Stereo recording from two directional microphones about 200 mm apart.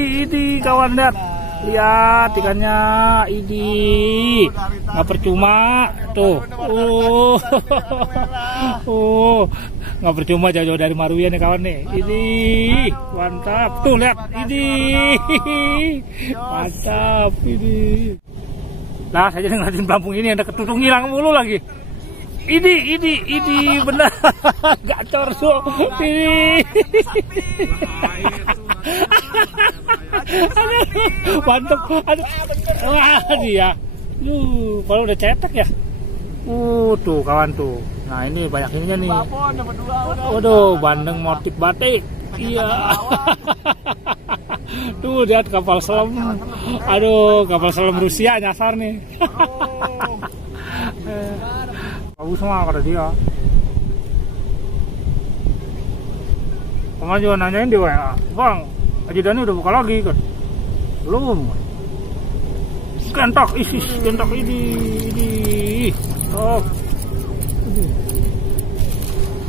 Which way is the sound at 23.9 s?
10° right (ahead or behind).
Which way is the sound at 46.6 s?
30° right (ahead or behind).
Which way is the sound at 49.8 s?
10° right (ahead or behind).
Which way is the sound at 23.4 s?
45° right (ahead or behind).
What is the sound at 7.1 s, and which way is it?
A man's voice, 40° right (ahead or behind).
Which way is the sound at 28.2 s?
40° right (ahead or behind).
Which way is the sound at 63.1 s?
10° right (ahead or behind).